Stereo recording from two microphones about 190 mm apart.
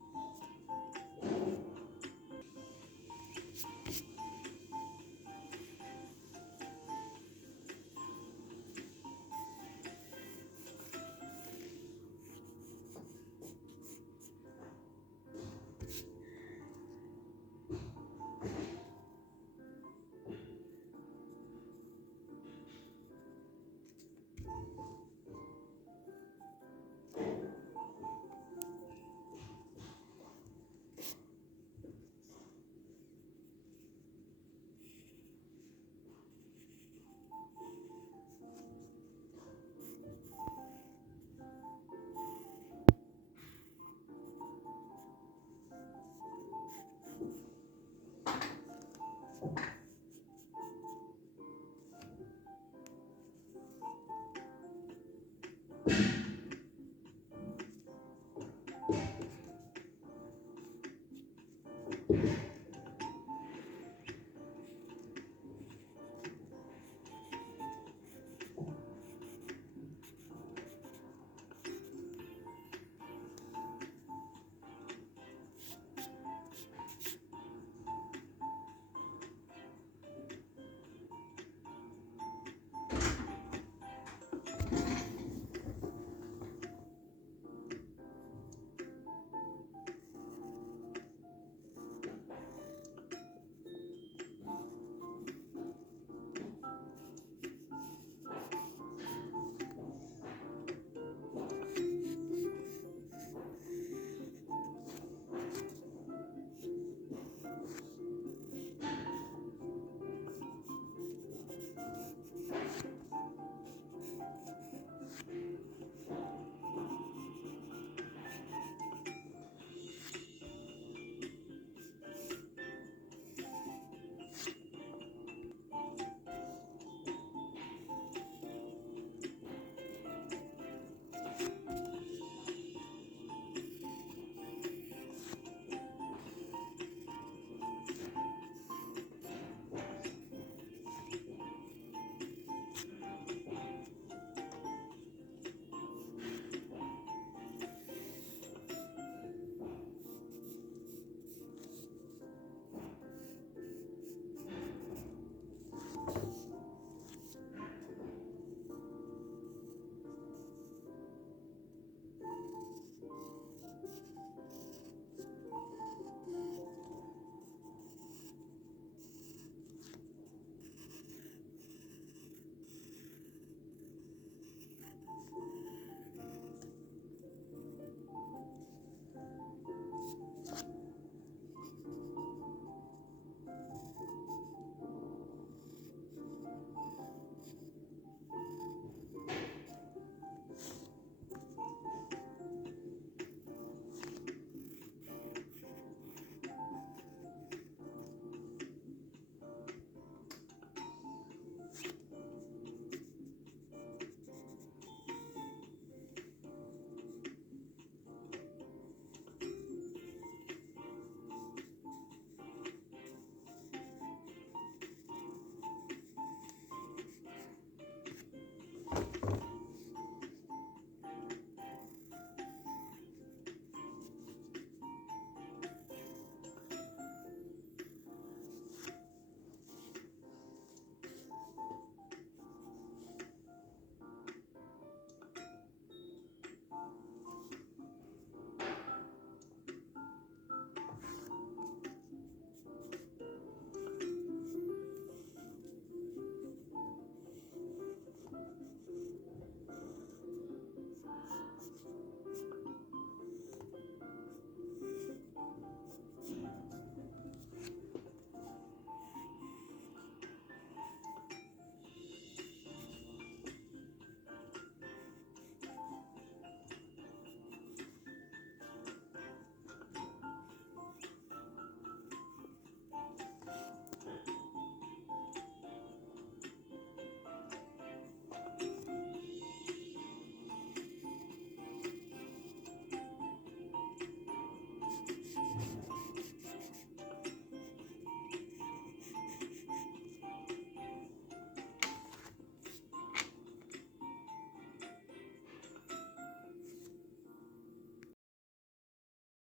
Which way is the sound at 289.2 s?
40° right (ahead or behind).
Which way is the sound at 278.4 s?
40° right (ahead or behind).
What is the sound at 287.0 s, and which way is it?
Music, 40° right (ahead or behind).